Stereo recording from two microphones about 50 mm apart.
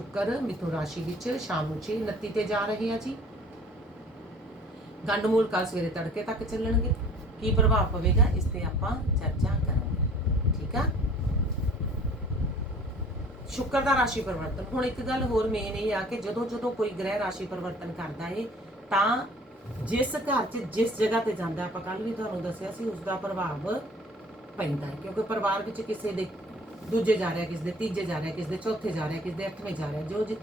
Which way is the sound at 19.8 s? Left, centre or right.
Right.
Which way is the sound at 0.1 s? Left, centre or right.
Centre.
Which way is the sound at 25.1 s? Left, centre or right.
Right.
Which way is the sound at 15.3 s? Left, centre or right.
Centre.